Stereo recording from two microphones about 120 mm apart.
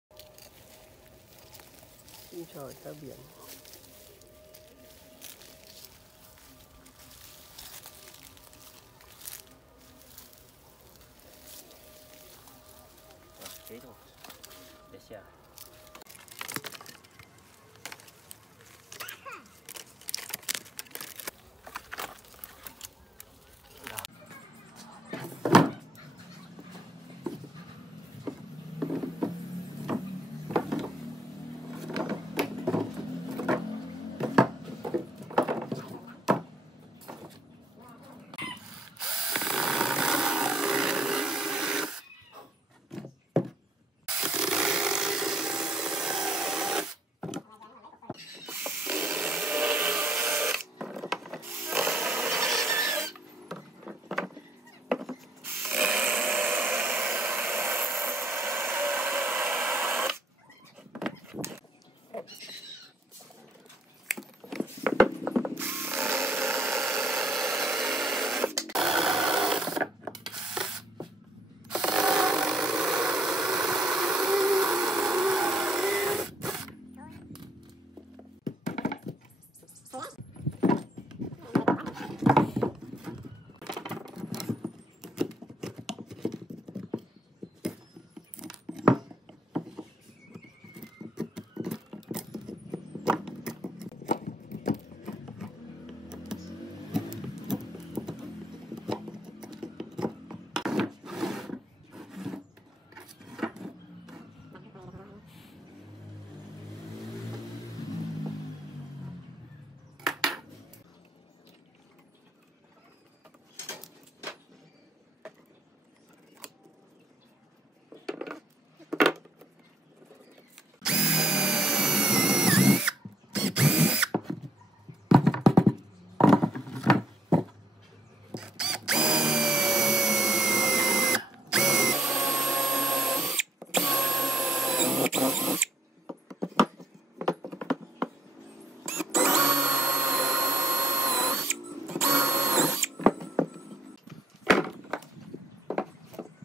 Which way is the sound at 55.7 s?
10° right (ahead or behind).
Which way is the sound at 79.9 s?
35° right (ahead or behind).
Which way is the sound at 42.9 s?
Centre (ahead or behind).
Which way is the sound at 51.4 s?
15° right (ahead or behind).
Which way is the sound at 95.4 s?
5° right (ahead or behind).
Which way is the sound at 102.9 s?
5° right (ahead or behind).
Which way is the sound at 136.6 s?
25° right (ahead or behind).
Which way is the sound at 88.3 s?
5° right (ahead or behind).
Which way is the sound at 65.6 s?
15° right (ahead or behind).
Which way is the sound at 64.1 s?
Centre (ahead or behind).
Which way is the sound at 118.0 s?
Centre (ahead or behind).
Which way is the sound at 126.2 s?
Centre (ahead or behind).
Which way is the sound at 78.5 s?
80° left.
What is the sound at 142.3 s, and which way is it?
Drill, 25° right (ahead or behind).